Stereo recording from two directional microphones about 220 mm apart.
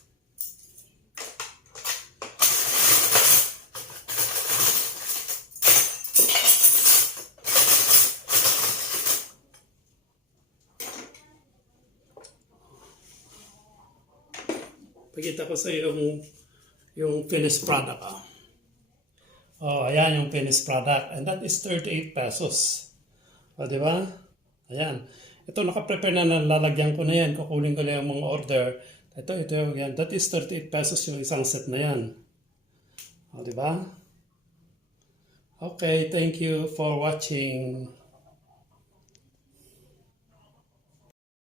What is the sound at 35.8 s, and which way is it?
Speech, 15° right (ahead or behind).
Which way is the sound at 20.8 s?
30° right (ahead or behind).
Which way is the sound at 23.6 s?
20° right (ahead or behind).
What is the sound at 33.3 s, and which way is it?
Speech, 20° right (ahead or behind).